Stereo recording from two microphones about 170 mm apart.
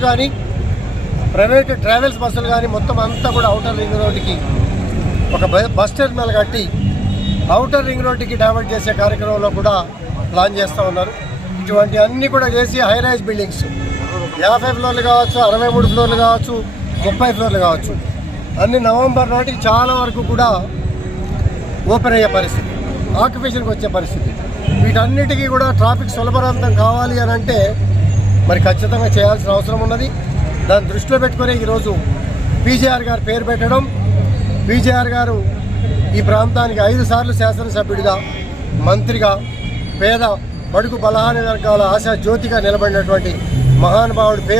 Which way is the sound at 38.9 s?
35° left (ahead or behind).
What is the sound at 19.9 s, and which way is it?
Speech, 10° left (ahead or behind).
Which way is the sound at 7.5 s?
5° left (ahead or behind).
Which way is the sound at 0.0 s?
5° left (ahead or behind).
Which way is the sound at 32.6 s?
30° left (ahead or behind).